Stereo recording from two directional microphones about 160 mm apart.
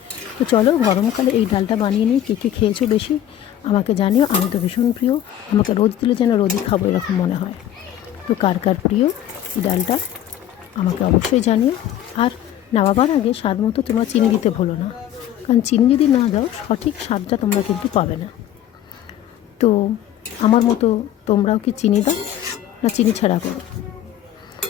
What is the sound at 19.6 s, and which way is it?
Speech, 45° left (ahead or behind).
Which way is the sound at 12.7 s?
40° left (ahead or behind).